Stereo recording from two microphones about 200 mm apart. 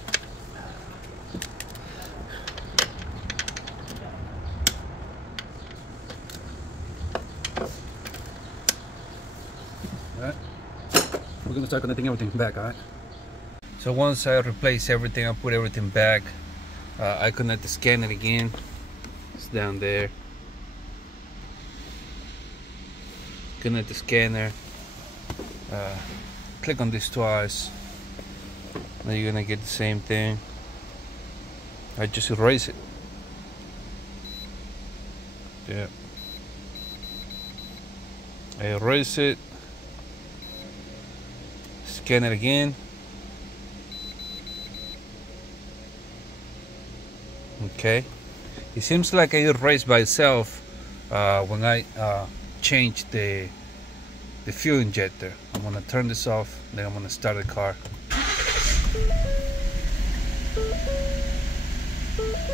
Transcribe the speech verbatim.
Alright, we're gonna start connecting everything back. Alright, so once I replace everything, I put everything back, uh, I connect the scanner again. It's down there. Connect the scanner, uh, click on this twice, then you're gonna get the same thing. I just erase it. Yeah, I erase it, scan it again. Okay, it seems like I erased by itself uh, when I uh, change the the fuel injector. I'm gonna turn this off, then I'm gonna start the car.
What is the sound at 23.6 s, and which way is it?
Speech, 15° left (ahead or behind).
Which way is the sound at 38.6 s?
5° left (ahead or behind).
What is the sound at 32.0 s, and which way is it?
Speech, 10° left (ahead or behind).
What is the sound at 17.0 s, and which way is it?
Speech, 20° left (ahead or behind).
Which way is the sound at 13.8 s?
5° left (ahead or behind).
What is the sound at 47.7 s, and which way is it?
Speech, 5° left (ahead or behind).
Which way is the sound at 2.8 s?
Centre (ahead or behind).